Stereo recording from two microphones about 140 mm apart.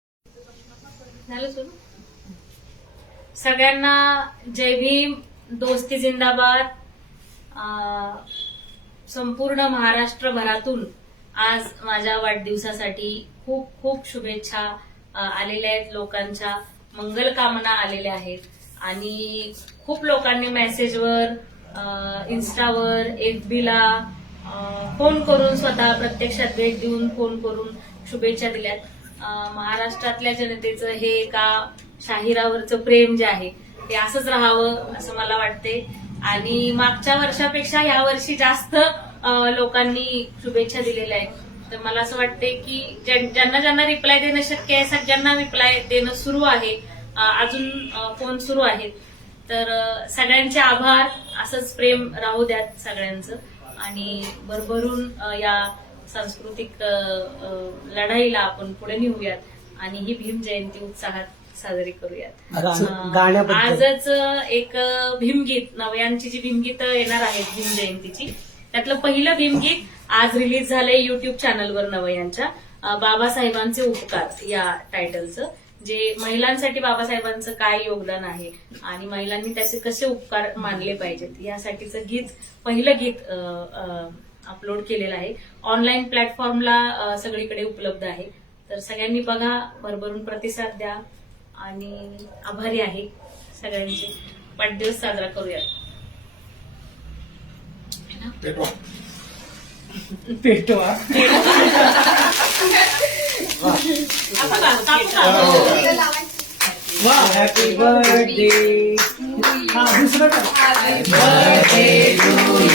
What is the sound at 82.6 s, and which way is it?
A woman's voice, 15° left (ahead or behind).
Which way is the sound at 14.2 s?
25° left (ahead or behind).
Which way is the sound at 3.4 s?
15° left (ahead or behind).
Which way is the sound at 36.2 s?
15° left (ahead or behind).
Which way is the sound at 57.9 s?
10° left (ahead or behind).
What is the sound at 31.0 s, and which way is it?
A woman's voice, 15° left (ahead or behind).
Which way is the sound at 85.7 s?
15° left (ahead or behind).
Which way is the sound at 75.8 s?
15° left (ahead or behind).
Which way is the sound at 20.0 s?
20° left (ahead or behind).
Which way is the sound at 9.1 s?
20° left (ahead or behind).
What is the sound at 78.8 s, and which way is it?
A woman's voice, 15° left (ahead or behind).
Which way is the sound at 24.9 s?
20° left (ahead or behind).